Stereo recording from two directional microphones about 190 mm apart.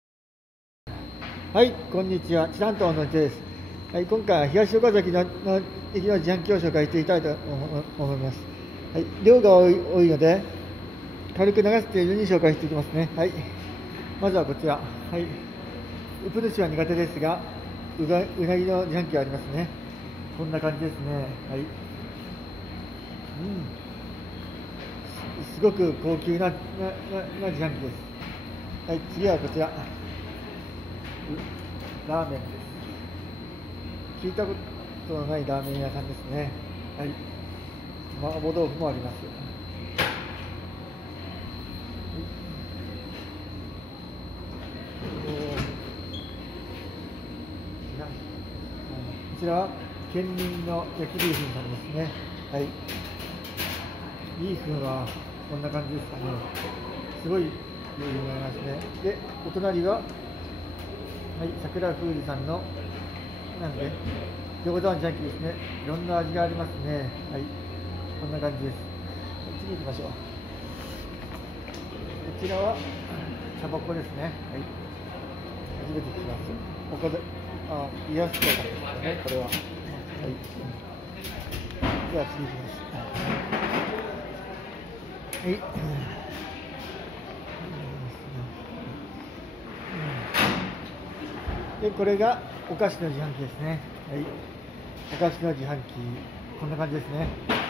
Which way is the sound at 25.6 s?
15° right (ahead or behind).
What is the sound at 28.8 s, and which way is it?
Speech, 15° right (ahead or behind).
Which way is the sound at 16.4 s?
15° right (ahead or behind).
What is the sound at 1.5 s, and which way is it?
Speech, 10° right (ahead or behind).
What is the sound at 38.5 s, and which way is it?
Speech, 10° right (ahead or behind).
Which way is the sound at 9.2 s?
20° right (ahead or behind).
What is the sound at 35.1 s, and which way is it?
Speech, 10° right (ahead or behind).